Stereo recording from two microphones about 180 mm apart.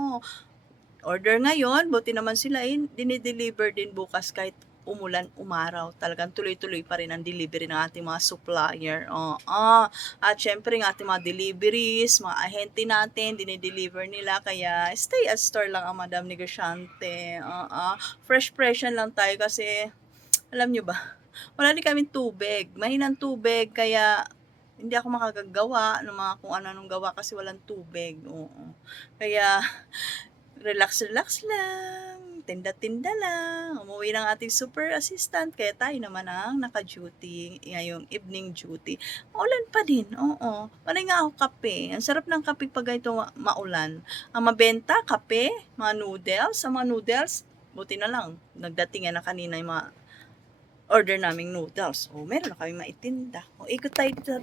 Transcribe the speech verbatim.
Order ngayon, buti naman sila, eh, dine-deliver din bukas kahit umulan, umaraw. Talagang tuloy-tuloy pa rin ang delivery ng ating mga supplier. Oo. At syempre ng ating mga deliveries, mga ahente natin, dine-deliver nila. Kaya stay at store lang ang Madam Negosyante. Oo. Fresh-freshan lang tayo kasi, alam nyo ba, wala din kaming tubig. Mahinang tubig, kaya hindi ako makagagawa ng mga kung ano nung gawa kasi walang tubig. Oo. Kaya, relax-relax lang, tinda-tinda lang, umuwi ng ating super assistant, kaya tayo naman ang naka-duty, ngayong evening duty. Maulan pa din, oo. Panay nga ako kape. Ang sarap ng kape pag ito maulan. Ang mabenta, kape, mga noodles, ang mga noodles, buti na lang, nagdatingan na kanina yung mga order naming noodles. O, meron na kami maitinda. O, ikot tayo dito sa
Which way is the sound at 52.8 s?
5° right (ahead or behind).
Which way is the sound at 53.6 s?
15° left (ahead or behind).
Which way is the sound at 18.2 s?
5° left (ahead or behind).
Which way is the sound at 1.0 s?
5° left (ahead or behind).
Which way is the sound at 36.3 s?
10° left (ahead or behind).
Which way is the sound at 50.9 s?
5° left (ahead or behind).